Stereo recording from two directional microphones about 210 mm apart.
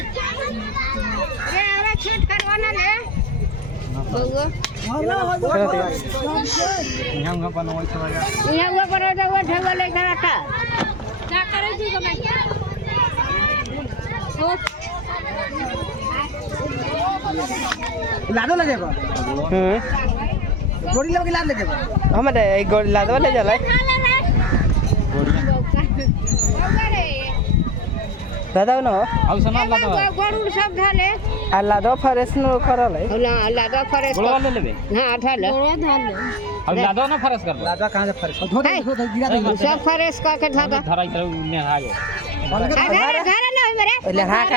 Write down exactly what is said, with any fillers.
छूट करवाना ले बउआ यहां हुआ बनवाई छ या यहां हुआ पर जावा ढेवा ले घराटा क्या करे जी को मैं लादो ले जेबा हम गोड़ी लगे लाद ले जेबा हमरे एक गोड़ी लादो ले जाला दादा न आउ सामान लादो गोड़ सब धाले आ लादो फरेस न करले ना लादो फरेस गोड़ ले लेबे हां धाले गोड़ धाले अब लादो न फरेस कर लादो कहां से फरेस धो दे गिरा दे सब फरेस का के धादा धराई ने आयो घर घर ना मेरे ले हां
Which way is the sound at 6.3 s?
30° left (ahead or behind).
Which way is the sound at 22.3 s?
5° right (ahead or behind).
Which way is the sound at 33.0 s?
40° left (ahead or behind).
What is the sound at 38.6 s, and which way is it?
Speech, 35° left (ahead or behind).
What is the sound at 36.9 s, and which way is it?
Speech, 35° right (ahead or behind).